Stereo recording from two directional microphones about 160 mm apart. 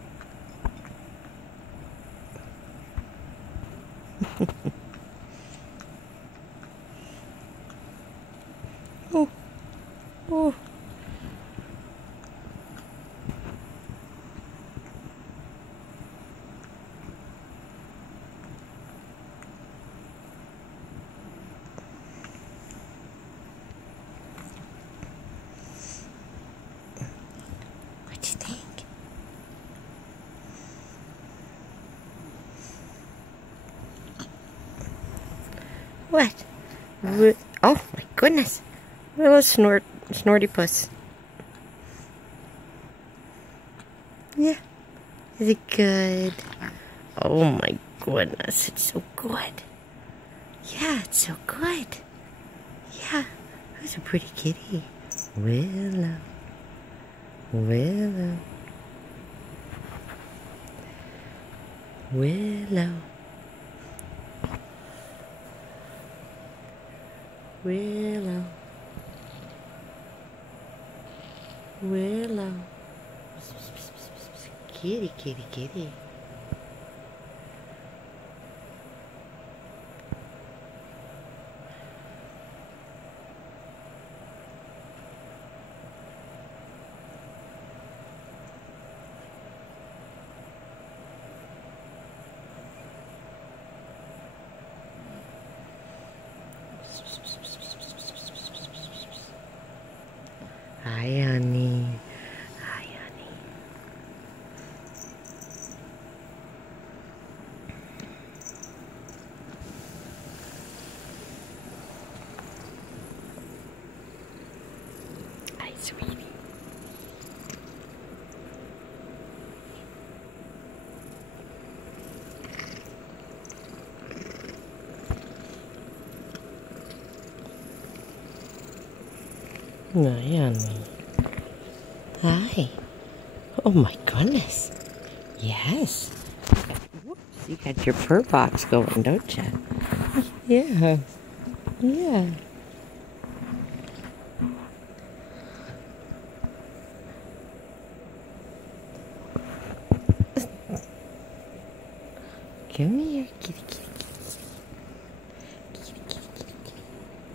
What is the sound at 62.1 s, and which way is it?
Speech, 5° left (ahead or behind).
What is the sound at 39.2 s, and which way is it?
Speech, 10° left (ahead or behind).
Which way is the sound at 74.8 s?
5° left (ahead or behind).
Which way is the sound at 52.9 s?
10° left (ahead or behind).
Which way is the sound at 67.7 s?
10° left (ahead or behind).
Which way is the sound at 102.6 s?
10° left (ahead or behind).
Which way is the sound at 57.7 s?
15° left (ahead or behind).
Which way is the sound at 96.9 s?
10° left (ahead or behind).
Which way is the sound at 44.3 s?
15° left (ahead or behind).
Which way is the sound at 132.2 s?
45° left (ahead or behind).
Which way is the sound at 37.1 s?
10° left (ahead or behind).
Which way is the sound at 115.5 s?
25° left (ahead or behind).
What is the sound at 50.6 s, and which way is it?
Speech, 10° left (ahead or behind).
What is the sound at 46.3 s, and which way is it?
Speech, 5° left (ahead or behind).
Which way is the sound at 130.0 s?
35° left (ahead or behind).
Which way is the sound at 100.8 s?
10° left (ahead or behind).